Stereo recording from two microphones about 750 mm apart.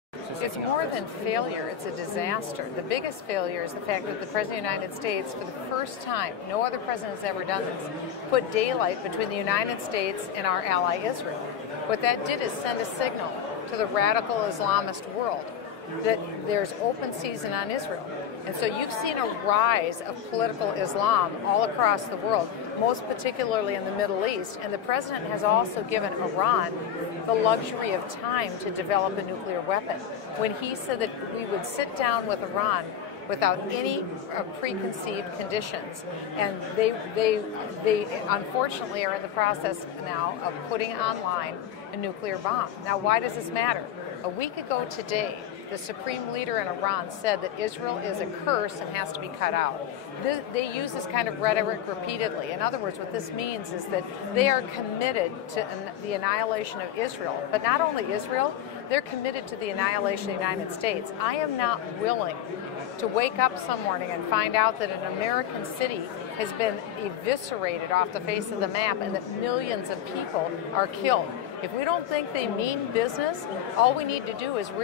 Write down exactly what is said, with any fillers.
It's more than failure, it's a disaster. The biggest failure is the fact that the President of the United States, for the first time, no other president has ever done this, put daylight between the United States and our ally Israel. What that did is send a signal to the radical Islamist world that there's open season on Israel. And so you've seen a rise of political Islam all across the world, most particularly in the Middle East. And the president has also given Iran the luxury of time to develop a nuclear weapon. When he said that we would sit down with Iran without any uh, preconceived conditions, and they, they, they unfortunately are in the process now of putting online a nuclear bomb. Now, why does this matter? A week ago today, the supreme leader in Iran said that Israel is a curse and has to be cut out. They, they use this kind of rhetoric repeatedly. In other words, what this means is that they are committed to the annihilation of Israel. But not only Israel, they're committed to the annihilation of the United States. I am not willing to wake up some morning and find out that an American city has been eviscerated off the face of the map and that millions of people are killed. If we don't think they mean business, all we need to do is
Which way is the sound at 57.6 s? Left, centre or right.
Left.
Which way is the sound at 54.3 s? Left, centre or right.
Left.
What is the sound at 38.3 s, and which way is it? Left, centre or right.
A woman's voice, left.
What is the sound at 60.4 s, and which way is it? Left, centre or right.
A woman's voice, left.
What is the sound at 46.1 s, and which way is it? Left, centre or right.
A woman's voice, left.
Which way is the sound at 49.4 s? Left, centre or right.
Left.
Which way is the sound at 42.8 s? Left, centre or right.
Left.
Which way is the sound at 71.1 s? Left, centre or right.
Left.